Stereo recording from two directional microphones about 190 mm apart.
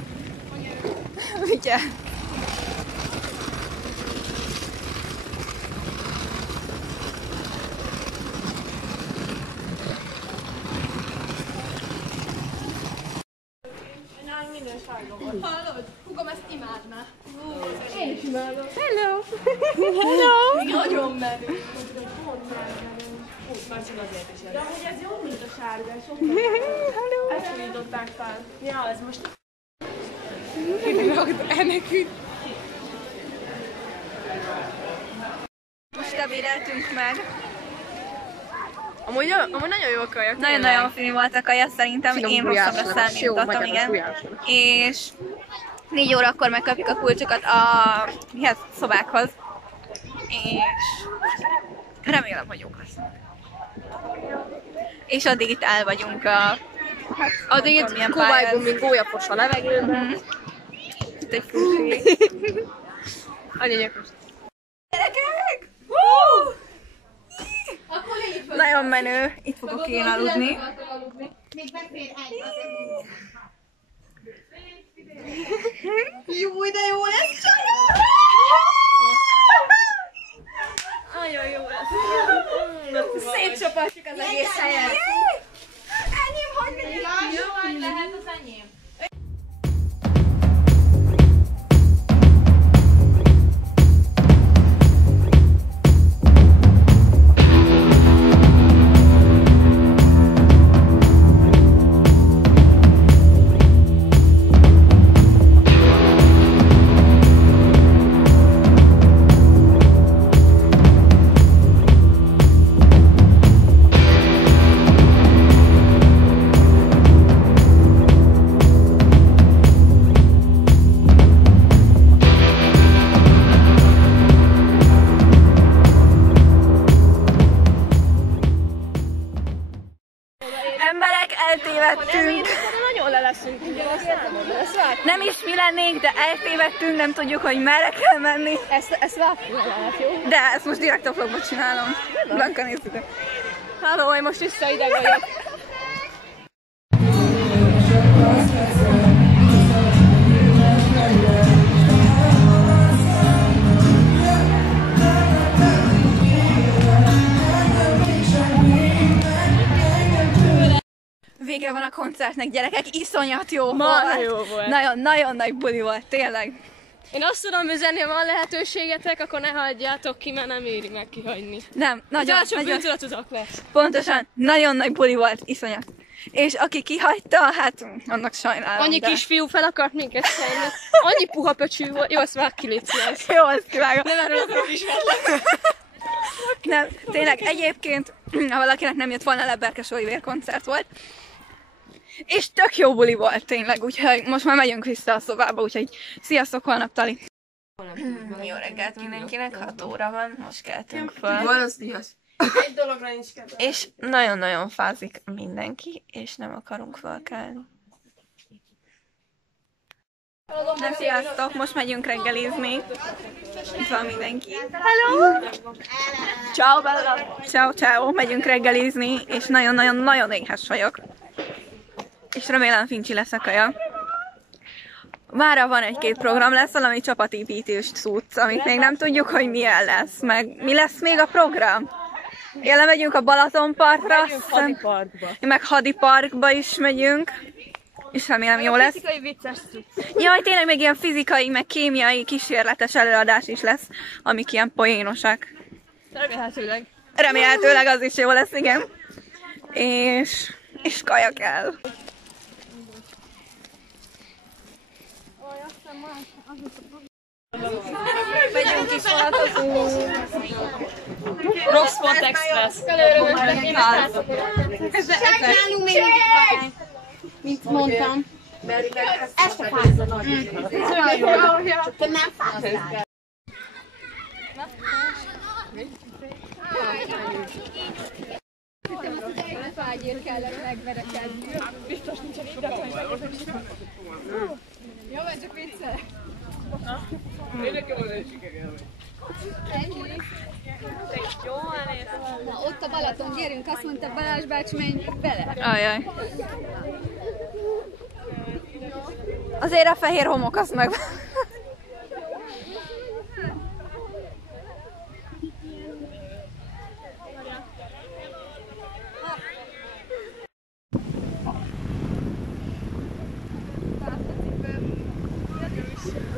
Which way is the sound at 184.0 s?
30° left (ahead or behind).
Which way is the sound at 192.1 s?
5° left (ahead or behind).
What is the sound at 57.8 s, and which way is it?
Speech, centre (ahead or behind).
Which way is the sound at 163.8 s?
20° left (ahead or behind).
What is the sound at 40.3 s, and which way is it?
Speech, centre (ahead or behind).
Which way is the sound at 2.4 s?
Centre (ahead or behind).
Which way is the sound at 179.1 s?
35° left (ahead or behind).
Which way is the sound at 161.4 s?
Centre (ahead or behind).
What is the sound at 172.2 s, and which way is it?
A woman's voice, 30° left (ahead or behind).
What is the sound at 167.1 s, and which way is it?
A woman's voice, 30° left (ahead or behind).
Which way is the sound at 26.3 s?
15° left (ahead or behind).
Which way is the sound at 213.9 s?
Centre (ahead or behind).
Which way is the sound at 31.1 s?
55° left (ahead or behind).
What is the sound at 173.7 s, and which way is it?
A woman's voice, centre (ahead or behind).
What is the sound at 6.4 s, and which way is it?
Vehicle, centre (ahead or behind).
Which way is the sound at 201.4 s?
10° left (ahead or behind).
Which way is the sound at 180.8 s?
5° left (ahead or behind).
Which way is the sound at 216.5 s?
10° left (ahead or behind).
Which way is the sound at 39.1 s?
10° left (ahead or behind).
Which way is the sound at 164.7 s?
5° right (ahead or behind).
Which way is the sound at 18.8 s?
60° right (ahead or behind).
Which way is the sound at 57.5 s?
25° left (ahead or behind).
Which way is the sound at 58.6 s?
15° left (ahead or behind).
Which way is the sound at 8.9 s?
Centre (ahead or behind).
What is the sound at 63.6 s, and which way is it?
Speech, 15° left (ahead or behind).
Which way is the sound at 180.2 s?
Centre (ahead or behind).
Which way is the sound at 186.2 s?
Centre (ahead or behind).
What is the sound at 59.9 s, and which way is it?
Speech, 5° right (ahead or behind).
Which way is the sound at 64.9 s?
15° right (ahead or behind).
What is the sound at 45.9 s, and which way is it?
Speech, 5° right (ahead or behind).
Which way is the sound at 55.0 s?
Centre (ahead or behind).